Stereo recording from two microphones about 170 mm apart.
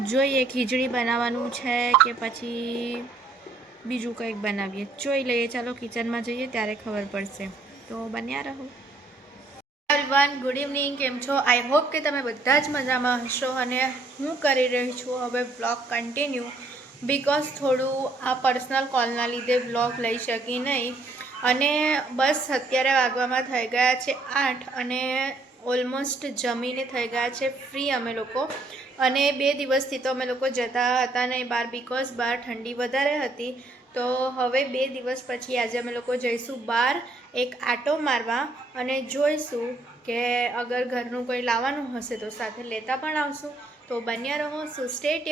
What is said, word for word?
જોઈએ ખીચડી બનાવવાનું છે કે પછી બીજું કંઈક બનાવીએ, જોઈ લઈએ. ચાલો કિચનમાં જઈએ ત્યારે ખબર પડશે, તો બન્યા રહો. Everyone, good evening. કેમ છો? આઈ હોપ કે તમે બધા જ મજામાં હશો. અને હું કરી રહી છું હવે બ્લોગ કન્ટિન્યુ, બિકોઝ થોડું આ પર્સનલ કોલના લીધે બ્લોગ લઈ શકી નહીં. અને બસ અત્યારે વાગવામાં થઈ ગયા છે આઠ અને ઓલમોસ્ટ જમીને થઈ ગયા છે ફ્રી અમે લોકો. અને બે દિવસથી તો અમે લોકો જતા હતા નહીં બહાર, બિકોઝ બહાર ઠંડી વધારે હતી. તો હવે બે દિવસ પછી આજે અમે લોકો જઈશું બહાર એક આટો મારવા અને જોઈશું કે અગર ઘરનું કોઈ લાવવાનું હશે તો સાથે લેતા પણ આવશું. તો બન્યા રહો. સો સ્ટે ટ્યુન્ડ.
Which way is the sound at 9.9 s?
10° left (ahead or behind).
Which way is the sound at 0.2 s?
70° right (ahead or behind).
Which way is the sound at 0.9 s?
Centre (ahead or behind).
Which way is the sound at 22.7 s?
5° left (ahead or behind).